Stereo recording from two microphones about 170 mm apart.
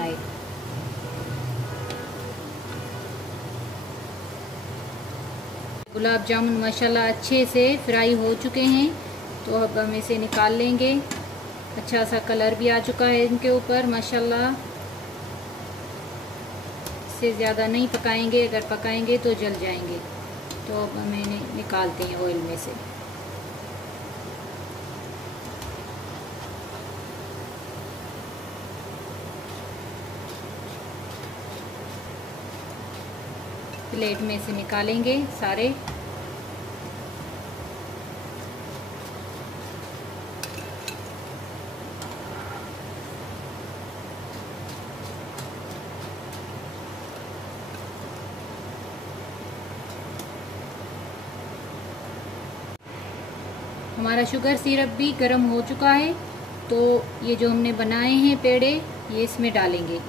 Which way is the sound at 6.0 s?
70° left (ahead or behind).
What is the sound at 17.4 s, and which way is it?
Speech, 70° left (ahead or behind).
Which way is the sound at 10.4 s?
70° left (ahead or behind).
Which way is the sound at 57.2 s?
70° left (ahead or behind).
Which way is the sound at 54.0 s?
65° left (ahead or behind).